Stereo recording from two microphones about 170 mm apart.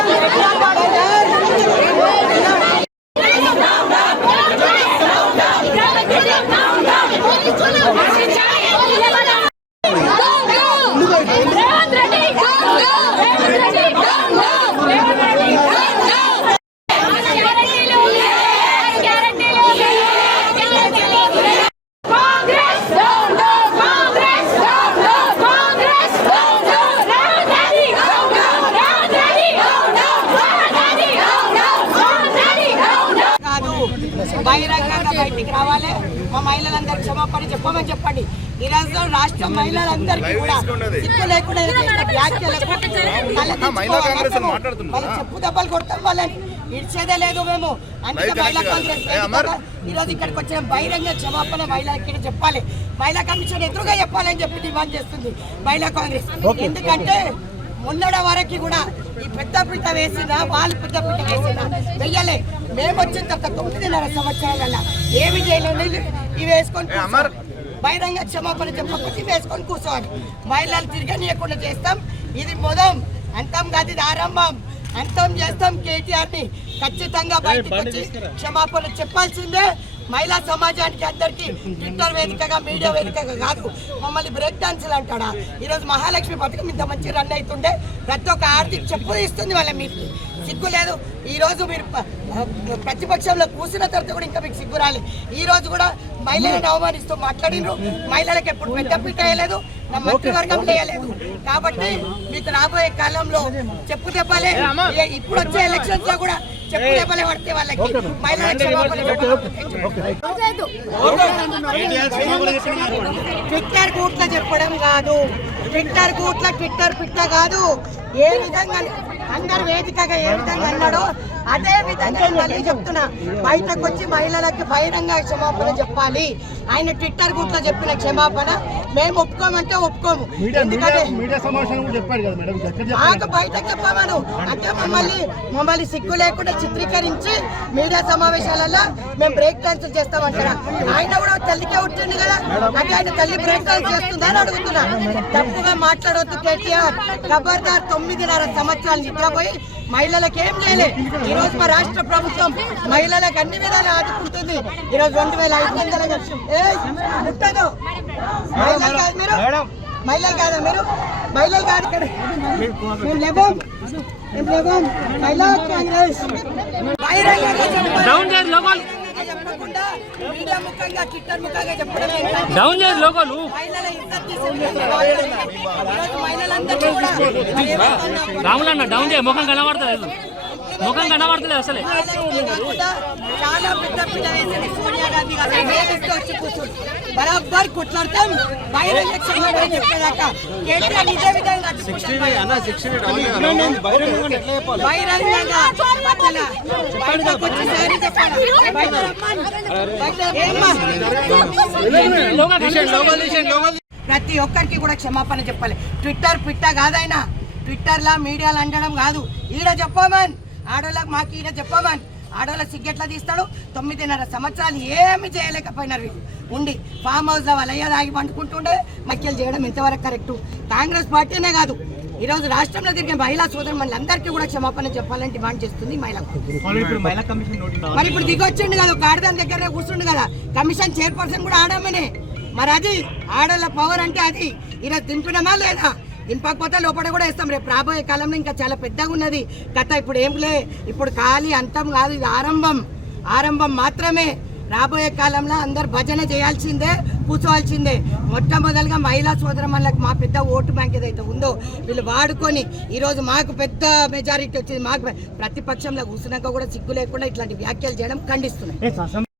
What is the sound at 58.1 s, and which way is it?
Speech, 30° right (ahead or behind).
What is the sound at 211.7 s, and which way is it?
Speech, 10° right (ahead or behind).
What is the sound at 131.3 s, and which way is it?
Speech, 55° right (ahead or behind).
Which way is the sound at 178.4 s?
5° left (ahead or behind).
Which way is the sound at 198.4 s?
60° right (ahead or behind).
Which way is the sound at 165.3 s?
15° right (ahead or behind).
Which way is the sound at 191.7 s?
35° right (ahead or behind).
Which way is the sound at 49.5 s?
30° right (ahead or behind).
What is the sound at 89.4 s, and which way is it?
A man's voice, 5° right (ahead or behind).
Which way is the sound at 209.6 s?
10° right (ahead or behind).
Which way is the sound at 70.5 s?
5° right (ahead or behind).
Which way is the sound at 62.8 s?
5° right (ahead or behind).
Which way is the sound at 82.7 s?
5° right (ahead or behind).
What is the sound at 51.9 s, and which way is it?
Speech, 10° right (ahead or behind).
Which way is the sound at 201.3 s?
45° right (ahead or behind).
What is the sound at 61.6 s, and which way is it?
Speech, 35° right (ahead or behind).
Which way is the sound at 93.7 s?
30° right (ahead or behind).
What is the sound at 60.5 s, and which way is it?
Speech, 10° right (ahead or behind).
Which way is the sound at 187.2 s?
30° right (ahead or behind).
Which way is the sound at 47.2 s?
30° right (ahead or behind).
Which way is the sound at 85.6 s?
35° right (ahead or behind).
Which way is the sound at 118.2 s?
15° right (ahead or behind).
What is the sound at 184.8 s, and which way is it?
Speech, 30° right (ahead or behind).